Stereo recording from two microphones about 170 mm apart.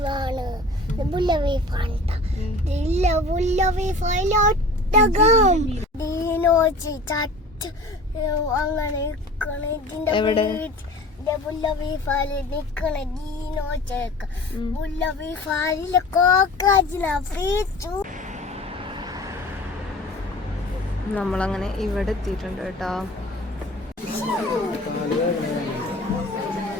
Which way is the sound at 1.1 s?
25° right (ahead or behind).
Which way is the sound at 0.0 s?
25° right (ahead or behind).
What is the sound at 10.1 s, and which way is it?
A woman's voice, 30° left (ahead or behind).